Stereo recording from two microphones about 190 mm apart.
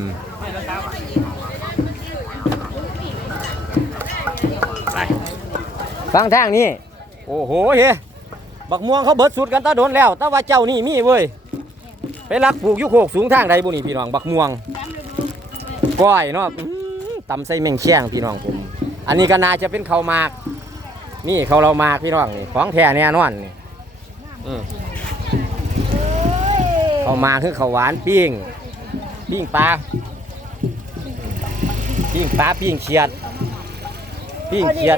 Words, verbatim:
ฟังทางนี้โอ้โหเฮ้บักม่วงเขาเบิดสุดกันตาโดนแล้วแต่ว่าเจ้านี่มีเว้ยไปรักปลูกยุโคกสูงทางใดบุนี่พี่น้องบักม่วงก้อยเนาะตำใส่แมงแข้งพี่น้องผมอันนี้ก็น่าจะเป็นข้าวหมากนี่ข้าวเราหมากพี่น้องนี่ของแท้แน่นอนนี่ข้าวหมากคือข้าวหวานปิ้งปิ้งปลาปิ้งปลาปิ้งเขียดปิ้งเขียด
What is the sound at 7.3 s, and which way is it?
Speech, 5° right (ahead or behind).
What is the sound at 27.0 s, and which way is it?
Speech, 15° right (ahead or behind).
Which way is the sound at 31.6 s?
40° right (ahead or behind).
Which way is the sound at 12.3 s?
5° right (ahead or behind).